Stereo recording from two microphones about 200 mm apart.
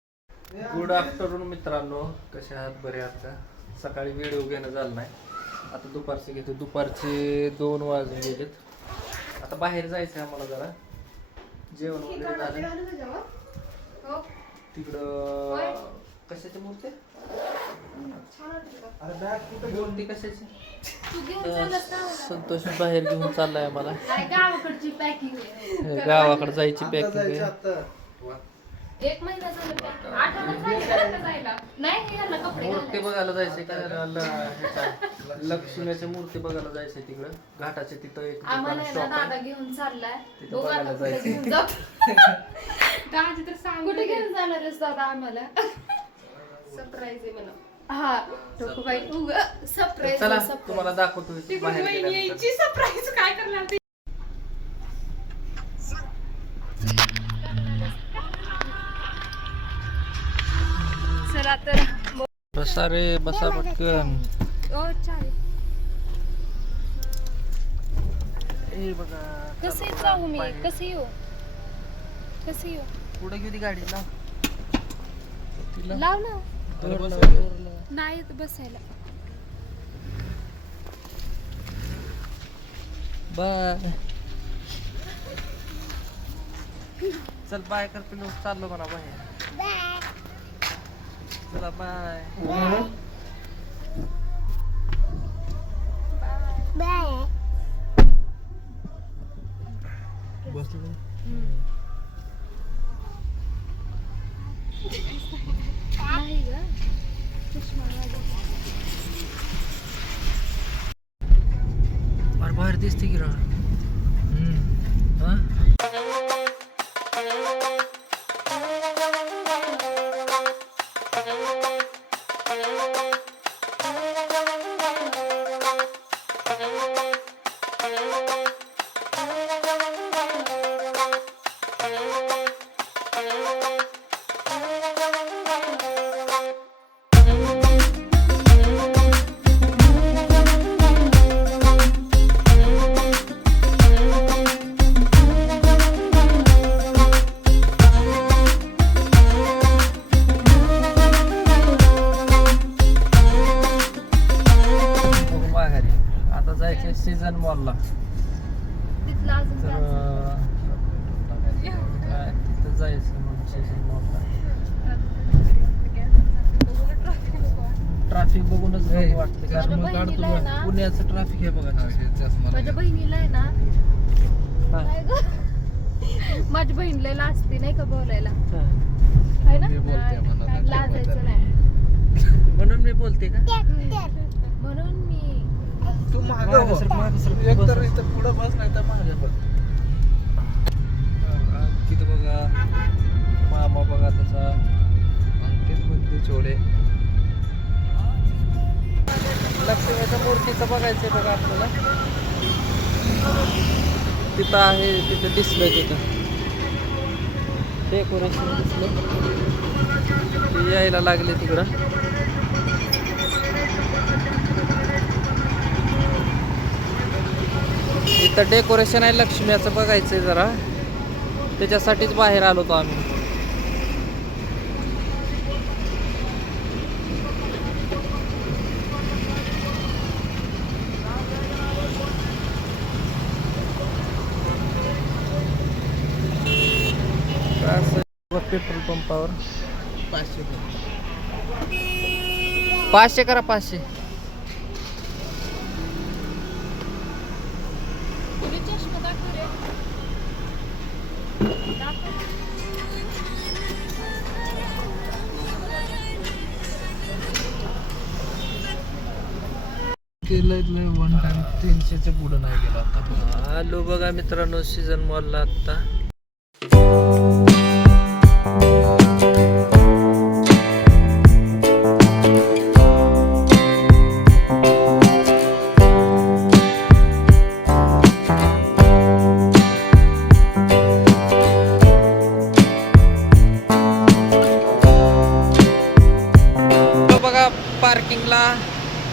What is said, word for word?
Good afternoon मित्रांनो, कसे आहात? बरे आहात का? सकाळी व्हिडिओ घेणं झालं नाही, आता दुपारचे घेतो. दुपारचे दोन वाजून गेलेत. आता बाहेर जायचं आहे आम्हाला, जरा जेवण वगैरे झालं. तिकडं कशाची मूर्ती? मूर्ती कशाची? संतोष बाहेर घेऊन चाललाय आम्हाला. गावाकडे जायची पॅकिंग आहे. एक महिना मूर्ती बघायला जायचे काय? लक्ष्मीच्या मूर्ती बघायला जायचंय तिकडं घाटाच्या तिथं. एक दादा घेऊन चाललाय बघायला जायचं. तर सांग कुठे घेऊन जाणार आहेस दादा? आम्हाला सरप्राईज आहे म्हणा. हा टोकूबाई उग सरप्राईज. चला तुम्हाला दाखवतो यायची सरप्राईज काय करणार ते. चला तर बसा रे, बसा पटकन. ओ चालेल. ए बघा कसे जाऊ मी, कसे येऊ, कसे येऊ? पुढे घेऊ ती गाडी. लाव तिला, लाव ना. नाही बसायला. बाय. चल बाय कर. पिलो चाललो म्हणा बाहेर. बाय. चला बाय. बाय. बसलो. नाही ग बार बाहेर दिसते की रा. सीझन मॉलला तिथं जायचं म्हणून सीझन मॉलला. ट्रॅफिक बघूनच वाटतं, कारण पुण्याचं ट्रॅफिक आहे बघा. माझ्या बहिणीला आहे ना, माझ्या बहिणीला लाजते नाही का बोलायला, लाजायचं नाही म्हणून मी बोलते का, म्हणून मी. तू मागे एक तर इथं पुढं बस नाही तर मागे बस. तिथं बघा मामा बघा त्याचा अंकित बुंदी चोडे. लक्ष्मीच्या मूर्तीचं बघायचंय बघा आपल्याला. तिथं आहे, तिथं दिसलंय, तिथं डेकोरेशन दिसलं. यायला लागले तिकडं. इथं डेकोरेशन आहे लक्ष्मीचं बघायचंय जरा, त्याच्यासाठीच बाहेर आलो होतो आम्ही. पेट्रोल पंपावर पाचशे पाचशे करा पाचशे. वन टाइम तीनशेच्या पुढे नाही गेला आता. आलो बघा मित्रांनो सीझन मॉलला आता. पार्किंगला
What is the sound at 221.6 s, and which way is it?
Speech, 15° right (ahead or behind).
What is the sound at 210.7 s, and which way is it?
Speech, 10° right (ahead or behind).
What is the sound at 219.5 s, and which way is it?
Speech, 15° right (ahead or behind).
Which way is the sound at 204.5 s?
15° right (ahead or behind).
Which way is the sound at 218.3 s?
20° right (ahead or behind).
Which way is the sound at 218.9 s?
35° right (ahead or behind).